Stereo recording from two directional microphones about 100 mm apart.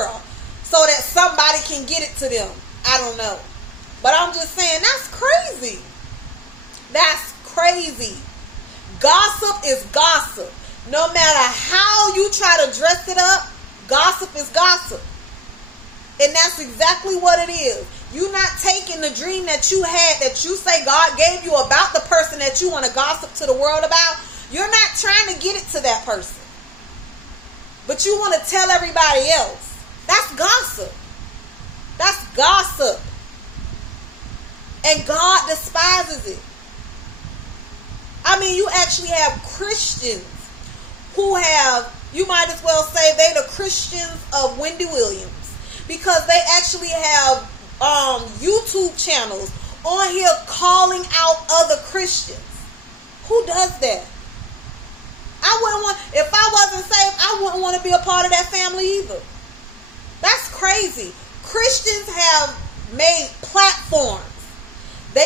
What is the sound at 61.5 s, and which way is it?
Speech, 25° left (ahead or behind).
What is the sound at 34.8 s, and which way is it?
A woman's voice, 15° left (ahead or behind).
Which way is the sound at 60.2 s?
15° left (ahead or behind).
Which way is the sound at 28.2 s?
25° left (ahead or behind).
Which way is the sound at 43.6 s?
20° left (ahead or behind).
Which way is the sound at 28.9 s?
10° left (ahead or behind).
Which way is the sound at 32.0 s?
15° left (ahead or behind).